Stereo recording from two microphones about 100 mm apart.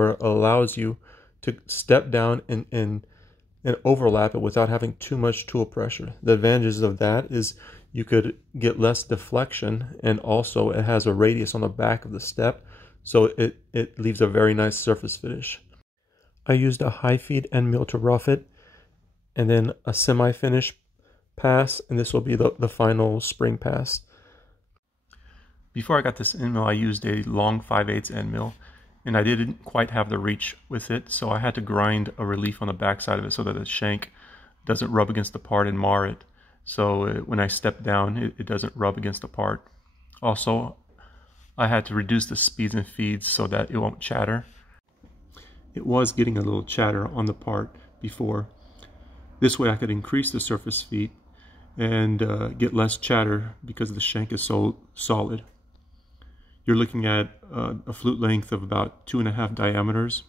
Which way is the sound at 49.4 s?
15° left (ahead or behind).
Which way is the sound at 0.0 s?
25° left (ahead or behind).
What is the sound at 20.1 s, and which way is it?
Speech, 25° left (ahead or behind).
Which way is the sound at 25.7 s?
15° left (ahead or behind).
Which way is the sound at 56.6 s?
15° left (ahead or behind).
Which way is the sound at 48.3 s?
15° left (ahead or behind).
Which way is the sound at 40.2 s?
15° left (ahead or behind).